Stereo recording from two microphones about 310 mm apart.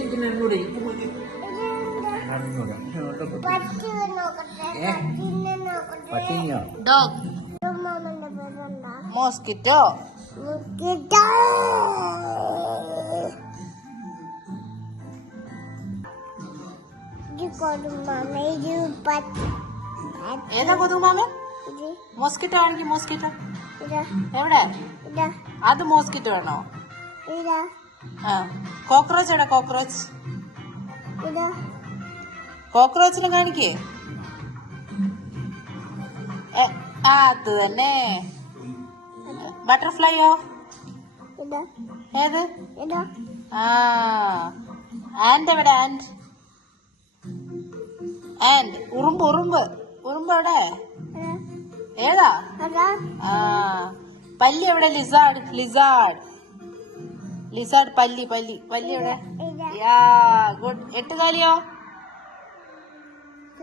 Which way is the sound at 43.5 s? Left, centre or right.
Centre.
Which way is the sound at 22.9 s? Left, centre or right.
Centre.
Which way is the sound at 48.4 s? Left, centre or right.
Centre.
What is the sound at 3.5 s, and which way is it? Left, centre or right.
A child's voice, centre.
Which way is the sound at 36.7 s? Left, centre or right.
Centre.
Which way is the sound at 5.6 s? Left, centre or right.
Centre.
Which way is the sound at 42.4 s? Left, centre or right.
Centre.